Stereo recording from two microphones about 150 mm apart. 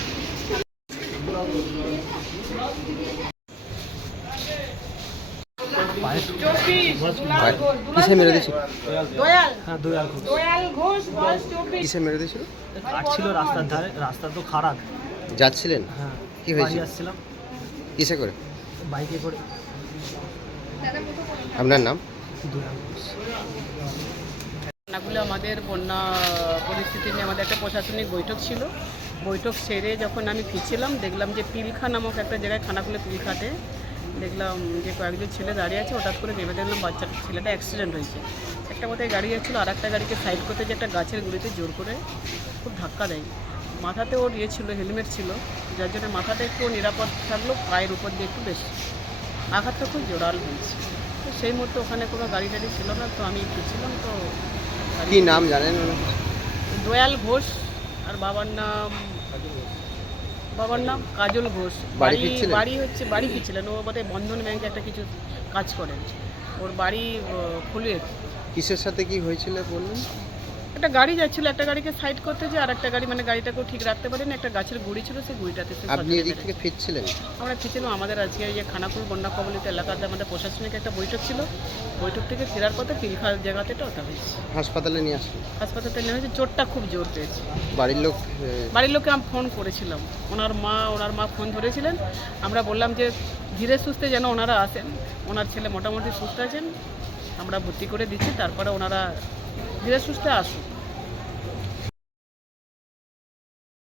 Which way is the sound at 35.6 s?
Centre (ahead or behind).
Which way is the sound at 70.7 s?
5° left (ahead or behind).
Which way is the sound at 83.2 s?
5° left (ahead or behind).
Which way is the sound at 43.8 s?
Centre (ahead or behind).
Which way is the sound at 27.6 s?
5° left (ahead or behind).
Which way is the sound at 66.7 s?
5° left (ahead or behind).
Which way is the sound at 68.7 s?
5° left (ahead or behind).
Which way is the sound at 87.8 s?
5° left (ahead or behind).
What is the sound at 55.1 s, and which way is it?
Speech, 5° left (ahead or behind).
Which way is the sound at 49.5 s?
10° left (ahead or behind).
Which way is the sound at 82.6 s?
5° left (ahead or behind).